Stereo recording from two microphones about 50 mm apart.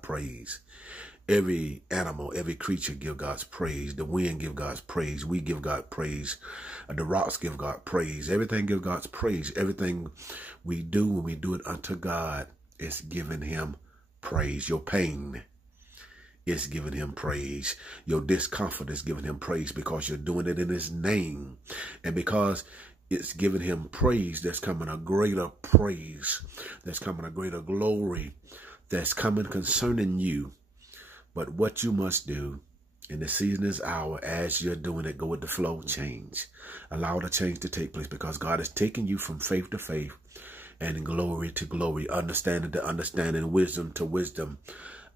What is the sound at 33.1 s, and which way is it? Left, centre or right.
Speech, right.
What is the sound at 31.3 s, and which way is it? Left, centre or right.
Speech, right.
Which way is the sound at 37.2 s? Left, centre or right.
Right.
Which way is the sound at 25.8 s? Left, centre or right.
Right.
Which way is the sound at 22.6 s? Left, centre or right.
Right.